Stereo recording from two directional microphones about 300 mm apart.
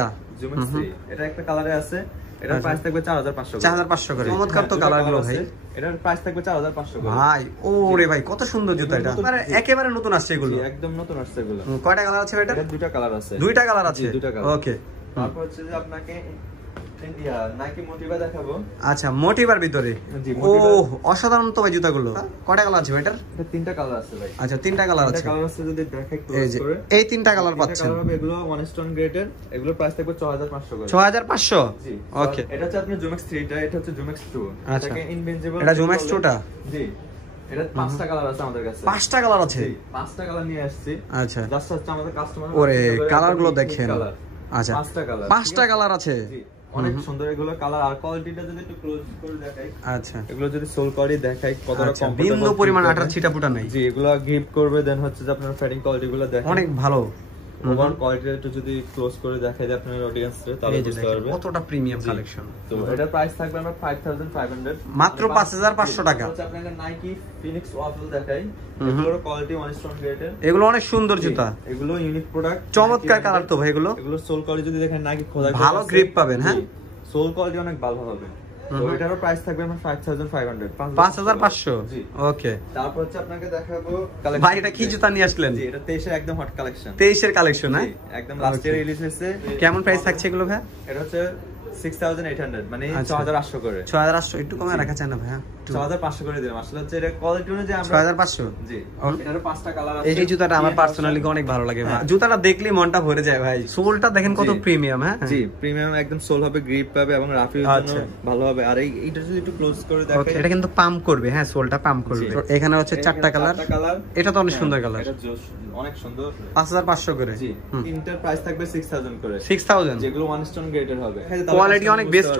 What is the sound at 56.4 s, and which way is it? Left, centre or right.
A man's voice, centre.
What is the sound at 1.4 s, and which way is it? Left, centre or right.
Speech, centre.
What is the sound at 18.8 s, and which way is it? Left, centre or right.
Speech, centre.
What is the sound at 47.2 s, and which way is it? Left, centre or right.
A man's voice, centre.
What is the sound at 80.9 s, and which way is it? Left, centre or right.
A man's voice, centre.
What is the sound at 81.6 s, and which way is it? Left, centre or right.
Speech, centre.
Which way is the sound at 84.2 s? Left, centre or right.
Centre.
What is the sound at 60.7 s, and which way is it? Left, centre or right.
Speech, centre.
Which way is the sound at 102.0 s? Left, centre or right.
Centre.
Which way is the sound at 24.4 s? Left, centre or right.
Centre.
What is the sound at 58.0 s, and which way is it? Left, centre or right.
A man's voice, centre.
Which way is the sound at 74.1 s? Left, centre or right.
Centre.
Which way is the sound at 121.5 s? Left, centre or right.
Centre.